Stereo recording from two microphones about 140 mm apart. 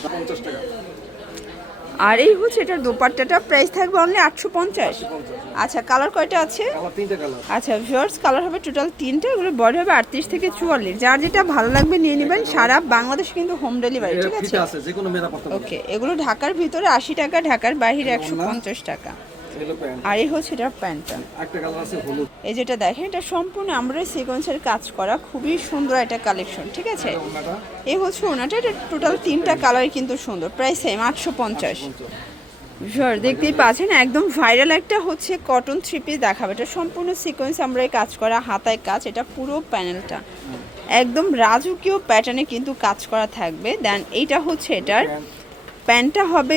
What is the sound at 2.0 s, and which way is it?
A woman's voice, 10° right (ahead or behind).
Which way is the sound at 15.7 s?
Centre (ahead or behind).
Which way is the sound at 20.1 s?
5° right (ahead or behind).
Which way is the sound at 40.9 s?
10° right (ahead or behind).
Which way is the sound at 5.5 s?
5° right (ahead or behind).